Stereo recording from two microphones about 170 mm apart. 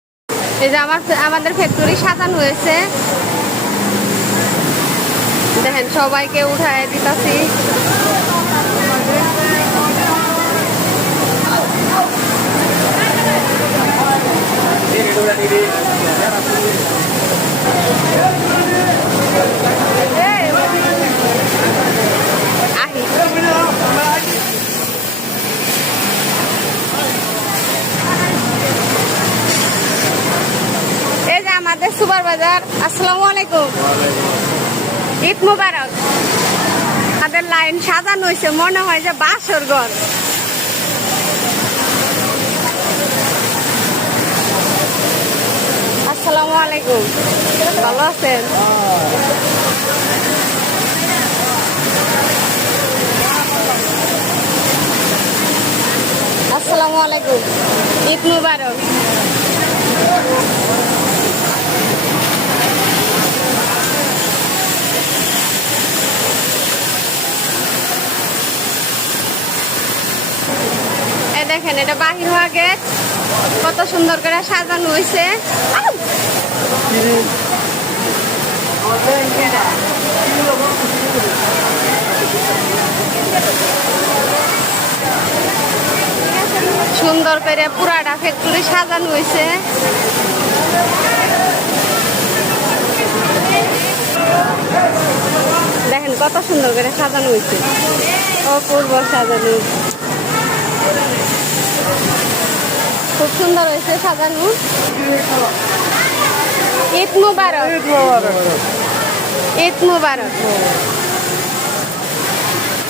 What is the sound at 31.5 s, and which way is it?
Vehicle, 15° right (ahead or behind).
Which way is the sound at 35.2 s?
10° right (ahead or behind).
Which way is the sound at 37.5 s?
5° right (ahead or behind).